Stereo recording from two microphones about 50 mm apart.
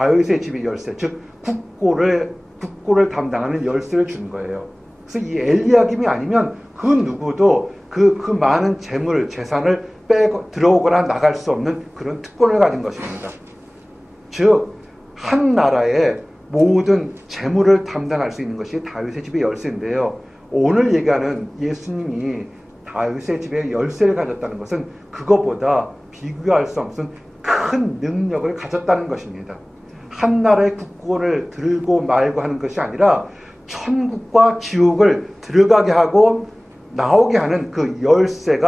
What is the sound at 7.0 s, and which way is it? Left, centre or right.
A man's voice, centre.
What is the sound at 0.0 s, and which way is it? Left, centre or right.
Speech, centre.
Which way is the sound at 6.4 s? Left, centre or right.
Right.